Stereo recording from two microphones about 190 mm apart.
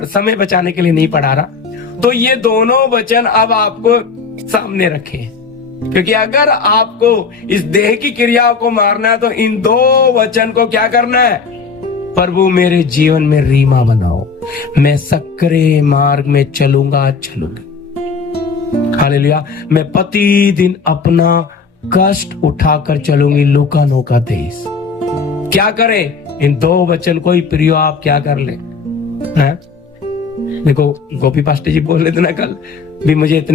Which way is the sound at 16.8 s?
50° left (ahead or behind).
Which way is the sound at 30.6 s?
50° left (ahead or behind).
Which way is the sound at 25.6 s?
50° left (ahead or behind).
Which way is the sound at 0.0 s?
50° left (ahead or behind).